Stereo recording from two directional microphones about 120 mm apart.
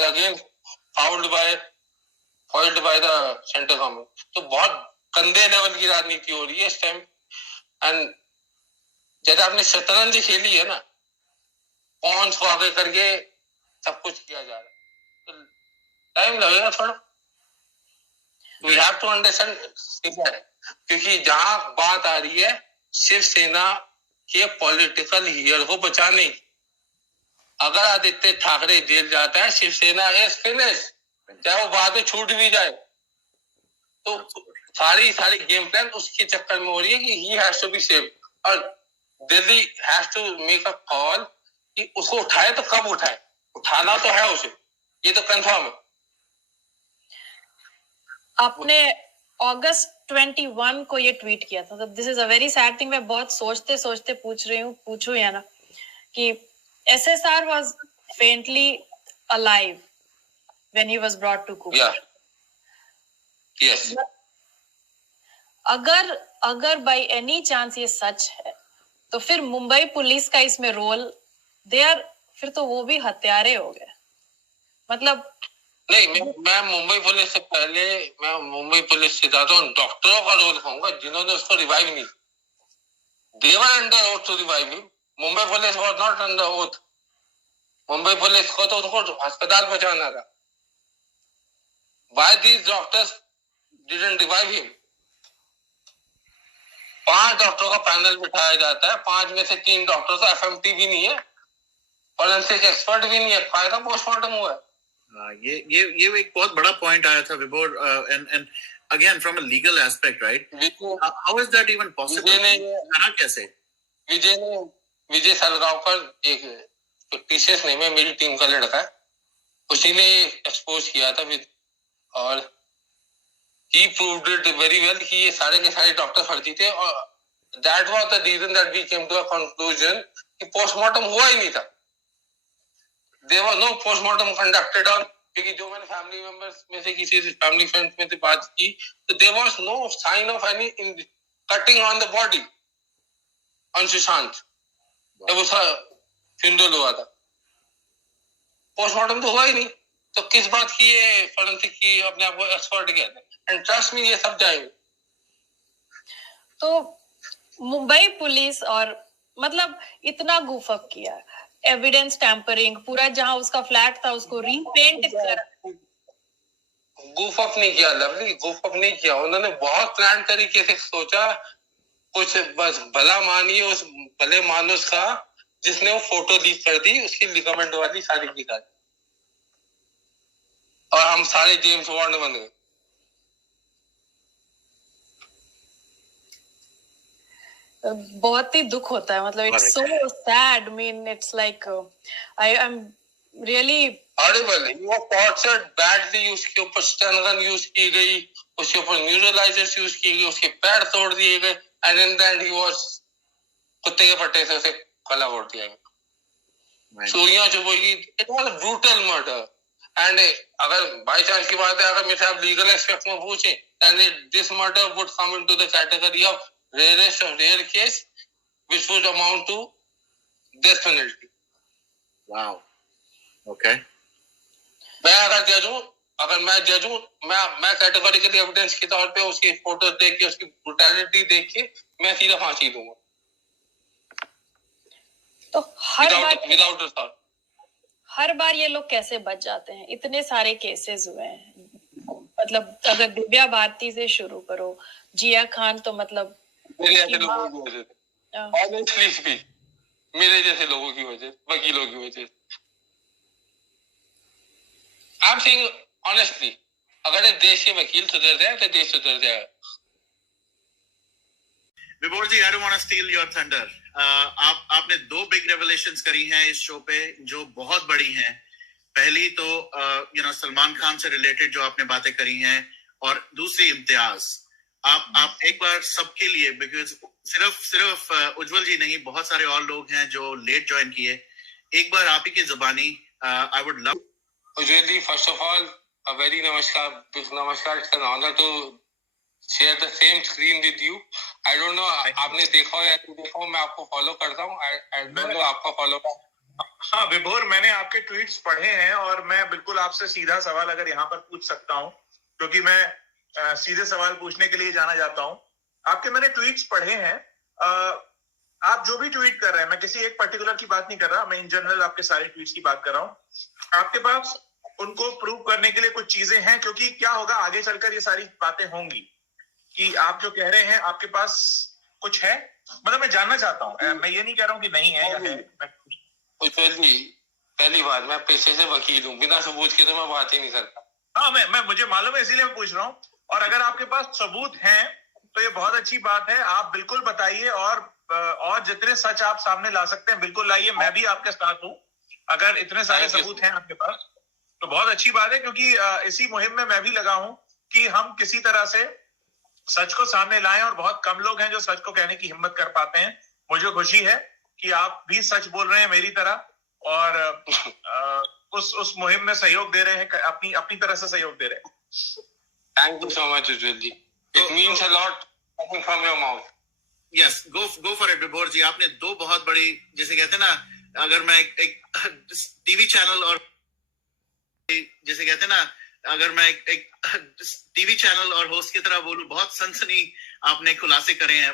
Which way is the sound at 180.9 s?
40° right (ahead or behind).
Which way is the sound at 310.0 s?
20° right (ahead or behind).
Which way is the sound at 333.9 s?
15° right (ahead or behind).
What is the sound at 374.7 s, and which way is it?
A man's voice, centre (ahead or behind).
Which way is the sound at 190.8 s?
40° right (ahead or behind).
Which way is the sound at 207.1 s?
35° right (ahead or behind).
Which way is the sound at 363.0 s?
15° right (ahead or behind).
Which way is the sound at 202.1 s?
35° right (ahead or behind).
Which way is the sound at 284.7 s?
20° right (ahead or behind).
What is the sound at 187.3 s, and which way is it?
Speech, 40° right (ahead or behind).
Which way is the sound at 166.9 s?
40° right (ahead or behind).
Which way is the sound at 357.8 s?
15° right (ahead or behind).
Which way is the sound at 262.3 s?
10° right (ahead or behind).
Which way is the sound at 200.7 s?
Centre (ahead or behind).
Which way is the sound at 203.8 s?
35° right (ahead or behind).